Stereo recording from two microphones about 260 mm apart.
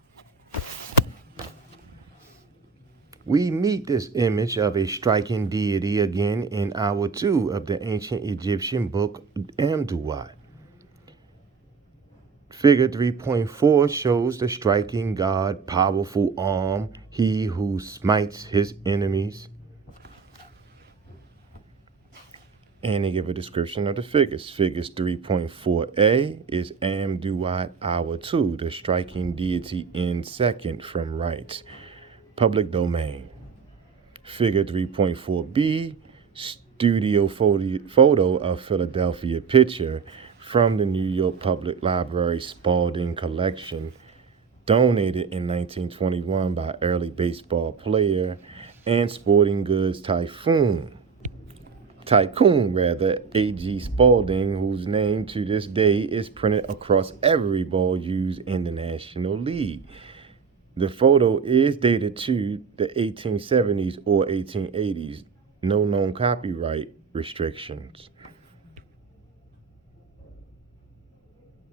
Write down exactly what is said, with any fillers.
We meet this image of a striking deity again in hour two of the ancient Egyptian book Amduat. Figure three point four shows the striking god, powerful arm, he who smites his enemies. And they give a description of the figures. Figures three point four A is Amduat hour two, the striking deity in second from right. Public domain. Figure three point four B, studio photo of Philadelphia picture from the New York Public Library Spalding collection, donated in nineteen twenty-one by early baseball player and sporting goods typhoon, tycoon rather, A G Spalding, whose name to this day is printed across every ball used in the National League. The photo is dated to the eighteen seventies or eighteen eighties. No known copyright restrictions.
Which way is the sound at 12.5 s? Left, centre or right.
Centre.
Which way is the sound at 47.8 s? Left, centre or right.
Right.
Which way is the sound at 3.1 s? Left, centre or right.
Centre.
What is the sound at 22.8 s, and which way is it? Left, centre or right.
Speech, right.